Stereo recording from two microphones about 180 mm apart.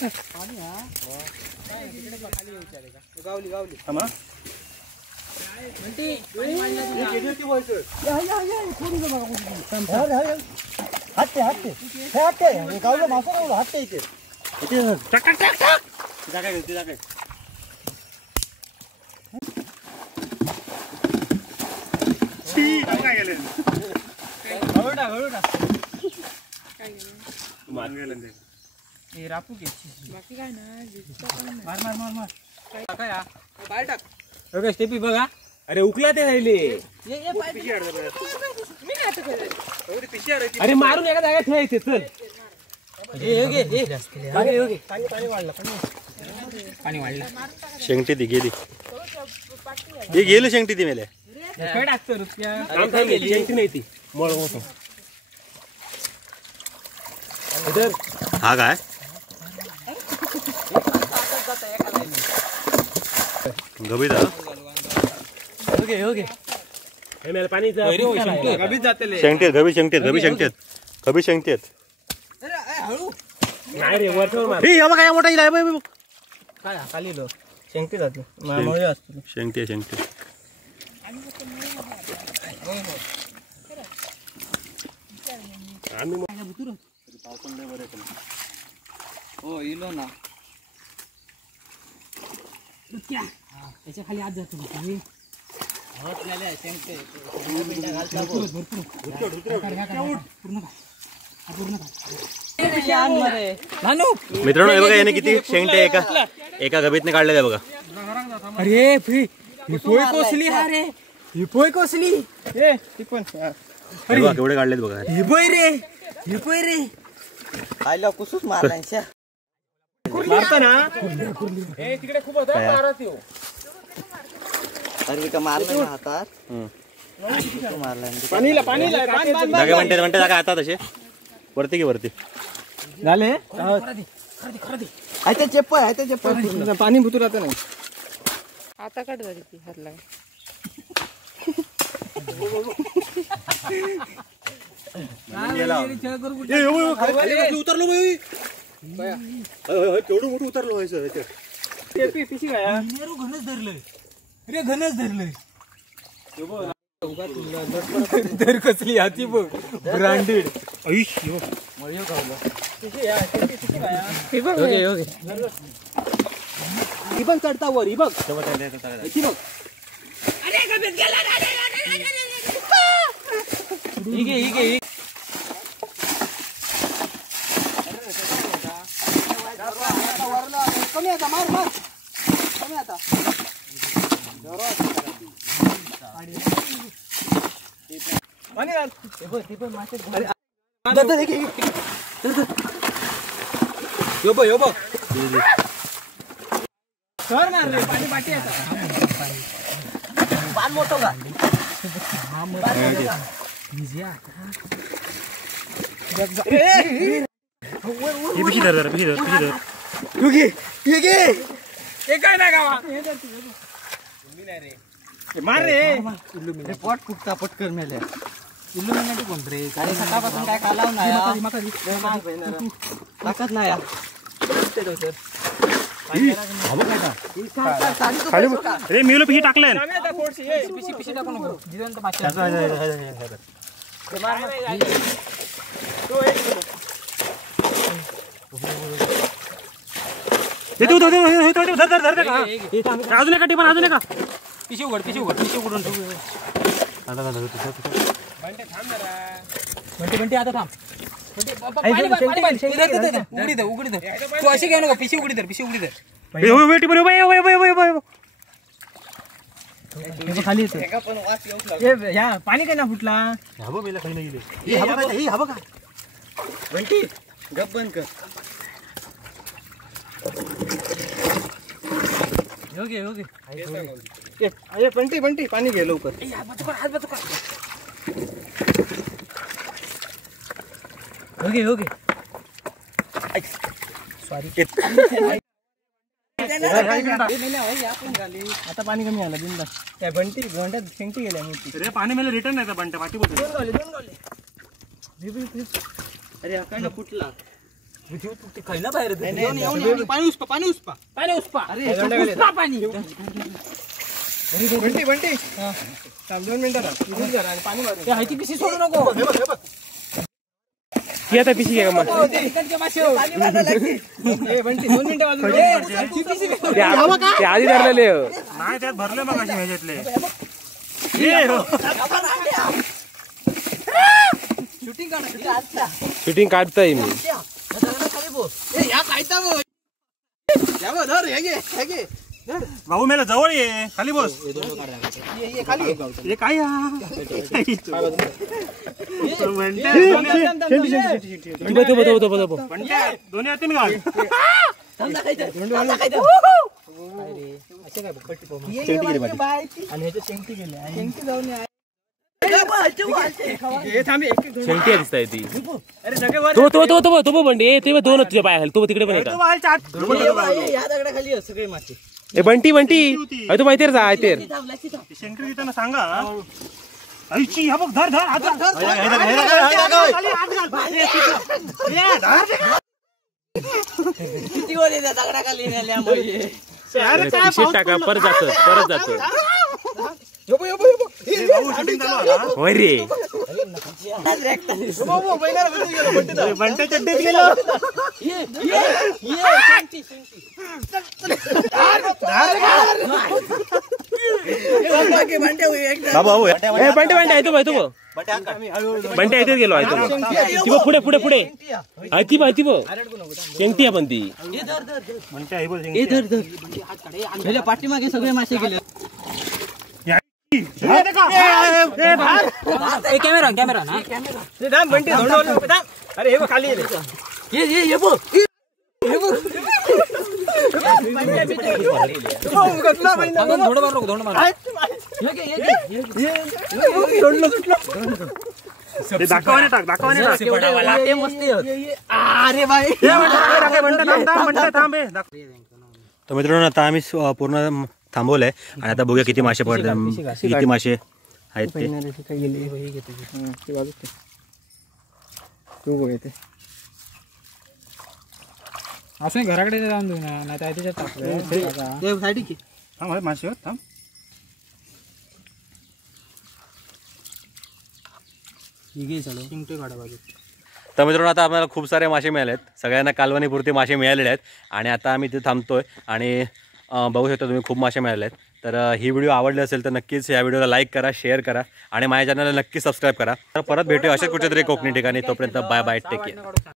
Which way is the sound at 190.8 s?
30° right (ahead or behind).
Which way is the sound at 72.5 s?
20° right (ahead or behind).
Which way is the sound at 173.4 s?
50° right (ahead or behind).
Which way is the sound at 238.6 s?
40° left (ahead or behind).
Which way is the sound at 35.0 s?
35° left (ahead or behind).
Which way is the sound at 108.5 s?
60° right (ahead or behind).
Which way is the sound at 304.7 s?
45° right (ahead or behind).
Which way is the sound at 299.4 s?
15° right (ahead or behind).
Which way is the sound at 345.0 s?
45° right (ahead or behind).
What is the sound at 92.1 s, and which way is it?
Splash, 45° right (ahead or behind).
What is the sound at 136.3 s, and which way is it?
Speech, 55° right (ahead or behind).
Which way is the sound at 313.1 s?
60° right (ahead or behind).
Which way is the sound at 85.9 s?
45° right (ahead or behind).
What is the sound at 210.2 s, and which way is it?
Speech, 50° right (ahead or behind).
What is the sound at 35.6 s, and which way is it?
A man's voice, 45° left (ahead or behind).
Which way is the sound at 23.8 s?
Centre (ahead or behind).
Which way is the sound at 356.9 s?
40° right (ahead or behind).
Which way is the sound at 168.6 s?
60° right (ahead or behind).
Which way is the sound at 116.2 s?
50° right (ahead or behind).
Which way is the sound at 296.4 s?
30° right (ahead or behind).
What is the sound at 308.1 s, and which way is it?
Speech, 35° right (ahead or behind).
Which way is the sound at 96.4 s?
50° right (ahead or behind).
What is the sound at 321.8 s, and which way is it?
Speech, 25° right (ahead or behind).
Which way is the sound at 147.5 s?
65° right (ahead or behind).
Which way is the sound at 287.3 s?
75° right (ahead or behind).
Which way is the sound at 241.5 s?
Centre (ahead or behind).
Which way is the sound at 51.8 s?
65° right (ahead or behind).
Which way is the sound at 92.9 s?
40° right (ahead or behind).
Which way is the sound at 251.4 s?
Centre (ahead or behind).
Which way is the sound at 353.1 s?
55° right (ahead or behind).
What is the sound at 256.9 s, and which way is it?
Speech, 10° right (ahead or behind).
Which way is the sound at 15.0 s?
50° left (ahead or behind).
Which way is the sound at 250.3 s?
35° right (ahead or behind).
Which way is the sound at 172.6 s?
35° right (ahead or behind).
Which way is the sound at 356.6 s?
15° right (ahead or behind).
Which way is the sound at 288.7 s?
25° right (ahead or behind).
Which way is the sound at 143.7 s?
70° right (ahead or behind).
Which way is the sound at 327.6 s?
10° right (ahead or behind).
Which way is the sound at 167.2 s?
25° left (ahead or behind).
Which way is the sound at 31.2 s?
20° right (ahead or behind).